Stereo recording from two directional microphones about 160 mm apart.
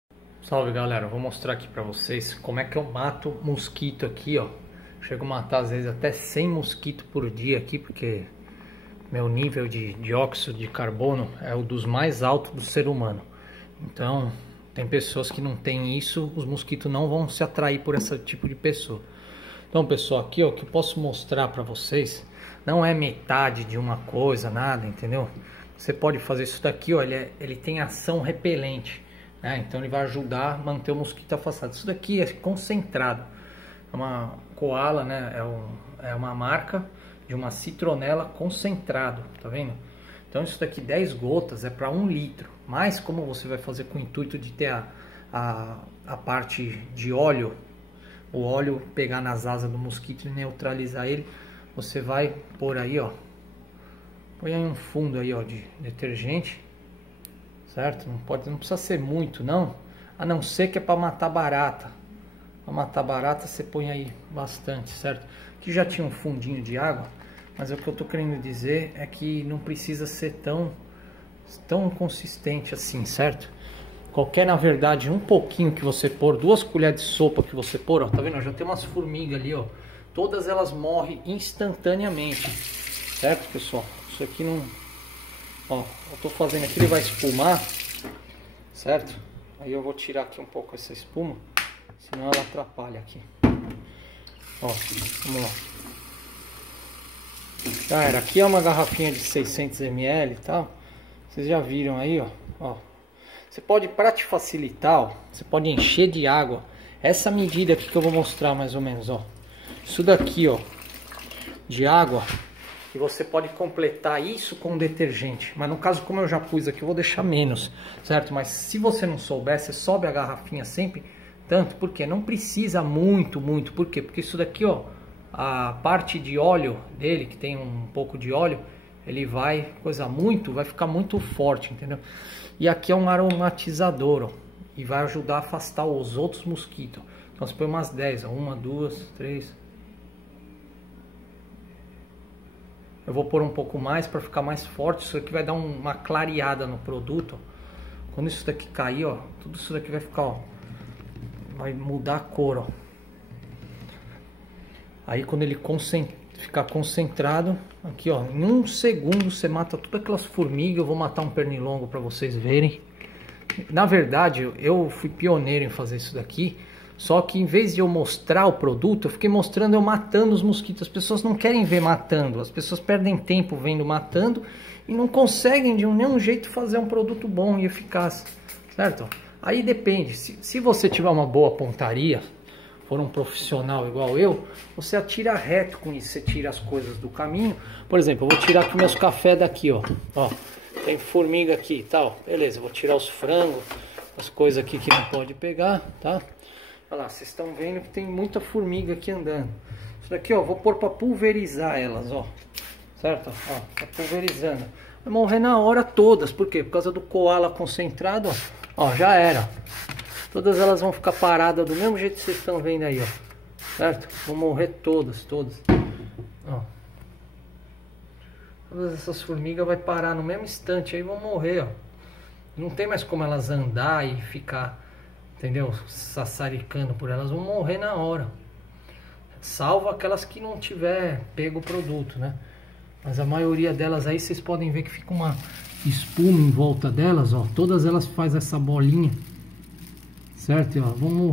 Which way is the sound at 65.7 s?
20° right (ahead or behind).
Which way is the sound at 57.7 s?
20° right (ahead or behind).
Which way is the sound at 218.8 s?
5° right (ahead or behind).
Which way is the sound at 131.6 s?
30° right (ahead or behind).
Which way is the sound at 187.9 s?
40° right (ahead or behind).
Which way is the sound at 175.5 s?
25° right (ahead or behind).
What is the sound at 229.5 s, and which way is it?
Speech, 10° right (ahead or behind).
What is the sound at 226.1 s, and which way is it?
Speech, 10° right (ahead or behind).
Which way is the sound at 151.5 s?
15° right (ahead or behind).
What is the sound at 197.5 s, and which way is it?
Speech, 15° right (ahead or behind).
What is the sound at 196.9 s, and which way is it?
A woman's voice, 15° right (ahead or behind).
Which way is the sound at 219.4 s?
10° right (ahead or behind).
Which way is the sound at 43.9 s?
25° right (ahead or behind).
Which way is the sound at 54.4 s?
20° right (ahead or behind).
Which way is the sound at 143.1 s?
15° right (ahead or behind).